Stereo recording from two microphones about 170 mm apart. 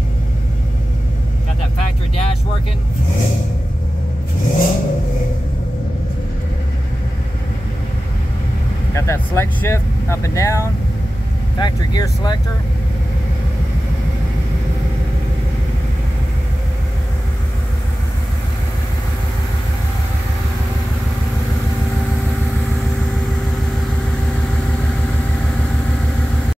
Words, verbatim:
Got that factory dash working. Got that select shift up and down. Factory gear selector.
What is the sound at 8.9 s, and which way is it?
Vehicle, 15° left (ahead or behind).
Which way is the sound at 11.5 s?
25° left (ahead or behind).